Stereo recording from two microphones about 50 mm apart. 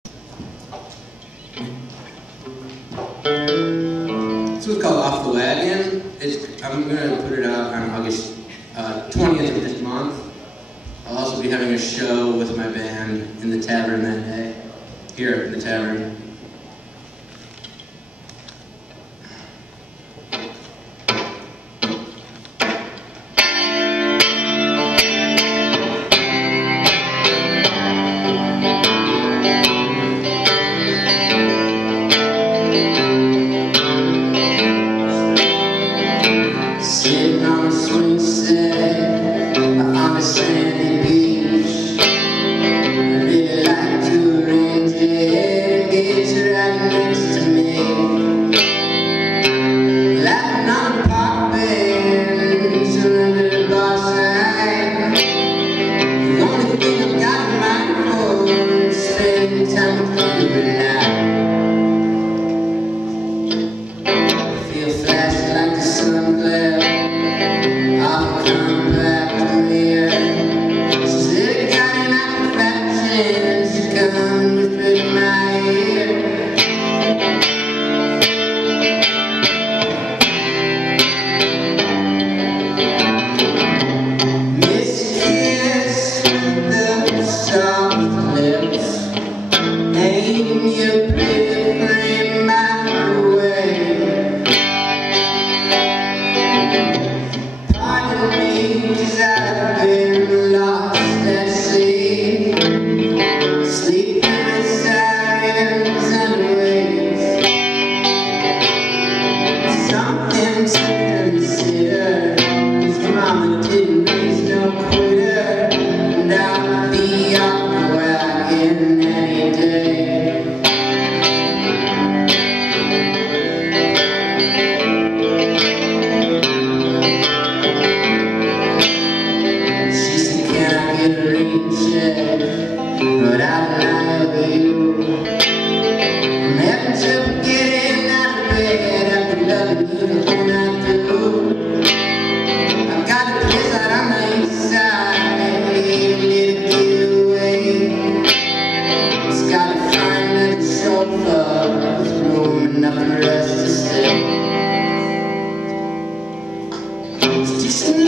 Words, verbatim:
This was called Off the Wagon. It's, I'm going to put it out on August uh, twentieth of this month. I'll also be having a show with my band in the Tavern that day, here in the Tavern. Sitting on a swing set on a sandy beach, I really like to arrange it and get right next to me. Laughing on a park bench surrounded by bar sign. The only thing I've got in mind for is spending time with you every night. I feel flashy like the sun glare. I'll come back to here. She said I got an affection. She come and whispered in my ear. Miss Kiss with the soft lips, aim your pretty flame my way. Cause I've been lost at sea, sleeping with sirens and waves. Something to consider, his mama didn't raise no quitter, and I'll be off the wagon any day. But I love you. I'm having trouble getting out of bed after loving you the whole night through. I've got a place out on the east side, need to get away. It's got a fine little sofa with room enough for us to stay. It's just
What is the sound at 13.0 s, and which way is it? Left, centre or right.
A man's voice, centre.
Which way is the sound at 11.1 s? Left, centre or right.
Centre.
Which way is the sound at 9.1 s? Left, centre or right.
Centre.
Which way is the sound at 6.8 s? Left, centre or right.
Centre.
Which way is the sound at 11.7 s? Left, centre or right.
Centre.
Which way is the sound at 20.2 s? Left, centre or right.
Right.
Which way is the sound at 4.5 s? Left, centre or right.
Centre.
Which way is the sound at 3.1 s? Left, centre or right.
Right.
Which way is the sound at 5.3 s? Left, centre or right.
Centre.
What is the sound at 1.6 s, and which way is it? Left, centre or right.
Music, right.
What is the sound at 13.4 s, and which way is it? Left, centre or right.
A man's voice, centre.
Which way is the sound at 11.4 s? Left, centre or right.
Centre.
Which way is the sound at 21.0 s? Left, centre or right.
Right.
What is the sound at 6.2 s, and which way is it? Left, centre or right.
A man's voice, centre.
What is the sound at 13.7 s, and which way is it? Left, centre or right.
A man's voice, centre.